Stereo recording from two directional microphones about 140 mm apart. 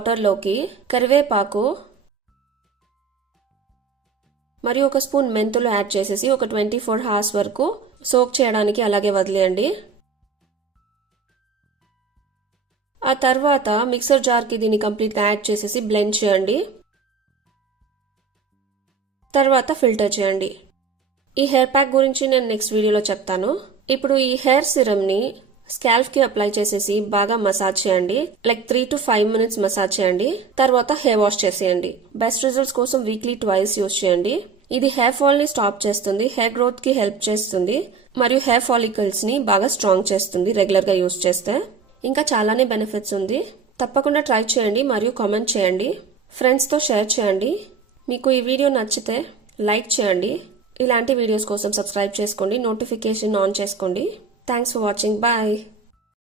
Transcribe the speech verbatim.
వాటర్లోకి కరివేపాకు మరియు ఒక స్పూన్ మెంతులు యాడ్ చేసేసి ఒక ట్వంటీ ఫోర్ అవర్స్ వరకు సోక్ చేయడానికి అలాగే వదిలేయండి. ఆ తర్వాత మిక్సర్ జార్కి దీన్ని కంప్లీట్గా యాడ్ చేసేసి బ్లెండ్ చేయండి. తర్వాత ఫిల్టర్ చేయండి. ఈ హెయిర్ ప్యాక్ గురించి నేను నెక్స్ట్ వీడియోలో చెప్తాను. ఇప్పుడు ఈ హెయిర్ సిరమ్ని స్కాల్ప్ కి అప్లై చేసేసి బాగా మసాజ్ చేయండి. Like three to five minutes massage చేయండి. తర్వాత హెయిర్ వాష్ చేసేయండి. బెస్ట్ రిజల్ట్స్ కోసం వీక్లీ ట్వైస్ యూజ్ చేయండి. ఇది హెయిర్ ఫాల్ ని స్టాప్ చేస్తుంది, హెయిర్ గ్రోత్ కి హెల్ప్ చేస్తుంది మరియు హెయిర్ ఫాలికల్స్ ని బాగా స్ట్రాంగ్ చేస్తుంది రెగ్యులర్ గా యూజ్ చేస్తే. ఇంకా చాలానే బెనిఫిట్స్ ఉంది. తప్పకుండా ట్రై చేయండి మరియు కామెంట్ చేయండి. ఫ్రెండ్స్ తో షేర్ చేయండి. మీకు ఈ వీడియో నచ్చితే లైక్ చేయండి. ఇలాంటి వీడియోస్ కోసం సబ్స్క్రైబ్ చేసుకోండి. నోటిఫికేషన్ ఆన్ చేసుకోండి. Thanks for watching. బాయ్.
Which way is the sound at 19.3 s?
45° right (ahead or behind).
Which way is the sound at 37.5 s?
40° right (ahead or behind).